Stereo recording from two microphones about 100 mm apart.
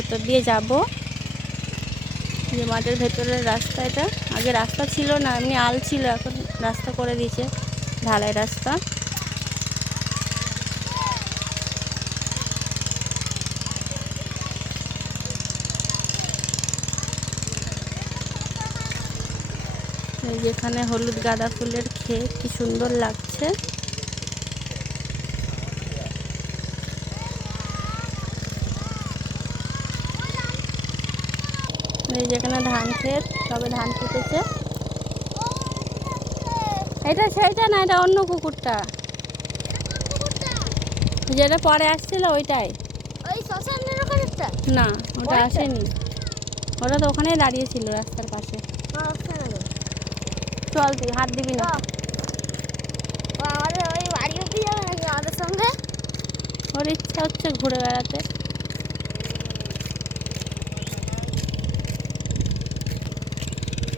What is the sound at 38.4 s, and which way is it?
Speech, 30° left (ahead or behind).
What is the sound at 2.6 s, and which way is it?
Speech, 5° right (ahead or behind).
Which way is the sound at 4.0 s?
Centre (ahead or behind).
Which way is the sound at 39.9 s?
35° right (ahead or behind).